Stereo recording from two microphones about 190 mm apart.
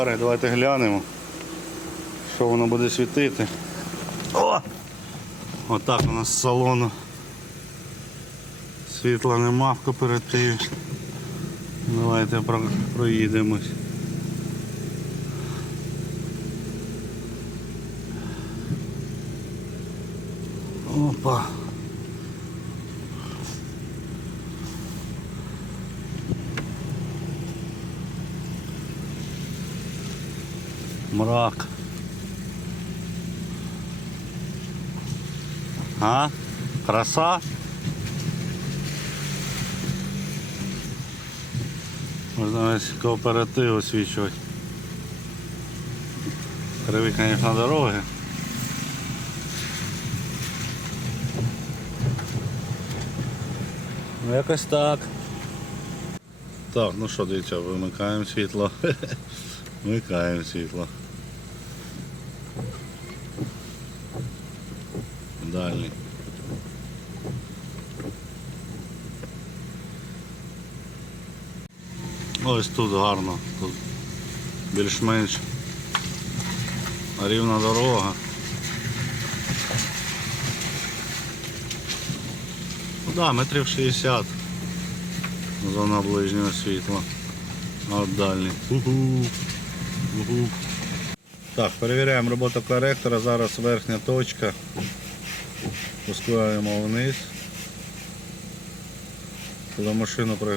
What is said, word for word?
Давайте глянемо, що воно буде світити. О! Отак у нас з салону. Світла нема в кооперативі. Давайте проїдемось. Опа. Мрак. А? Краса? Можна весь кооператив освічувати. Криві, звісно, дороги. Ну якось так. Так, ну що, дивіться, вимикаємо світло. Вмикаємо світло. Далі. Ось тут гарно, тут більш-менш рівна дорога. Ну да, метрів шістдесят зона ближнього світла. А от дальній. Уху. Уху. Так, перевіряємо роботу коректора. Зараз верхня точка. Спускаємо вниз. Коли машину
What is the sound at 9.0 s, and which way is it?
Speech, 10° right (ahead or behind).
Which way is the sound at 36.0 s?
5° right (ahead or behind).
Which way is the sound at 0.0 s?
5° right (ahead or behind).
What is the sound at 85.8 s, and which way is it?
Speech, centre (ahead or behind).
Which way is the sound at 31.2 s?
5° right (ahead or behind).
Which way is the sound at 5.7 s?
5° right (ahead or behind).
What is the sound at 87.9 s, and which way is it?
Speech, centre (ahead or behind).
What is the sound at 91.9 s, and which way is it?
Speech, 5° left (ahead or behind).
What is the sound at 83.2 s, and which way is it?
Speech, 5° left (ahead or behind).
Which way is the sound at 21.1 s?
15° left (ahead or behind).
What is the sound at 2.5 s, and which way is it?
Speech, 15° left (ahead or behind).